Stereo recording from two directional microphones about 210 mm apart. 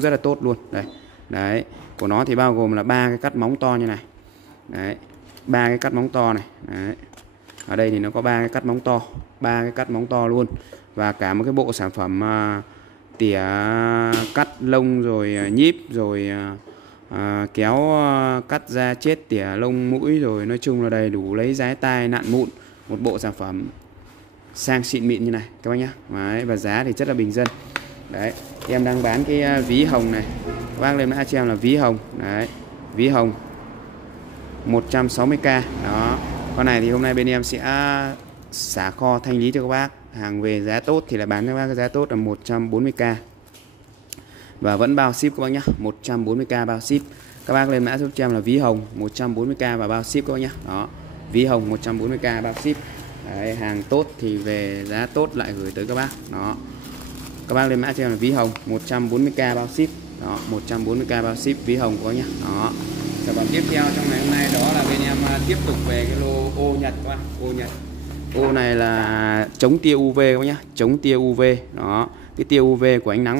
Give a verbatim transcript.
rất là tốt luôn. Đây. Đấy, của nó thì bao gồm là ba cái cắt móng to như này. Đấy, ba cái cắt móng to này. Đấy. Ở đây thì nó có ba cái cắt móng to, ba cái cắt móng to luôn, và cả một cái bộ sản phẩm uh, tỉa cắt lông rồi uh, nhíp rồi uh, uh, kéo uh, cắt da chết, tỉa lông mũi, rồi nói chung là đầy đủ, lấy dái tai nặn mụn, một bộ sản phẩm sang xịn mịn như này các bác nhá. Đấy, và giá thì rất là bình dân. Đấy, em đang bán cái uh, ví hồng này, các bác lên mã cho em là ví hồng. Đấy, ví hồng một trăm sáu mươi k. Đó, con này thì hôm nay bên em sẽ xả kho thanh lý cho các bác. Hàng về giá tốt thì là bán cho các bác cái giá tốt là một trăm bốn mươi k. Và vẫn bao ship các bác nhá, một trăm bốn mươi k bao ship. Các bác lên mã giúp cho em là ví hồng một trăm bốn mươi k và bao ship các bác nhá. Đó, ví hồng một trăm bốn mươi k bao ship. Đấy, hàng tốt thì về giá tốt lại gửi tới các bác. Đó, các bác lên mã cho em là ví hồng một trăm bốn mươi k bao ship. Đó, một trăm bốn mươi k bao ship ví hồng các bác nhá. Đó. Sản phẩm tiếp theo trong ngày hôm nay đó là bên em tiếp tục về cái lô ô Nhật các bác. Ô Nhật. Ô này là chống tia u vê các bác nhá, chống tia u vê. Đó, cái tia u vê của ánh nắng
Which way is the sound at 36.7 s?
50° right (ahead or behind).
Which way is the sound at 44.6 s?
50° right (ahead or behind).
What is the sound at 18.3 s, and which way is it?
Speech, 50° right (ahead or behind).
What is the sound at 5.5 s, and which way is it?
Speech, 55° right (ahead or behind).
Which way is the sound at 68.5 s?
50° right (ahead or behind).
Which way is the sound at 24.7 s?
45° right (ahead or behind).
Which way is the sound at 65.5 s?
55° right (ahead or behind).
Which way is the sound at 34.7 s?
50° right (ahead or behind).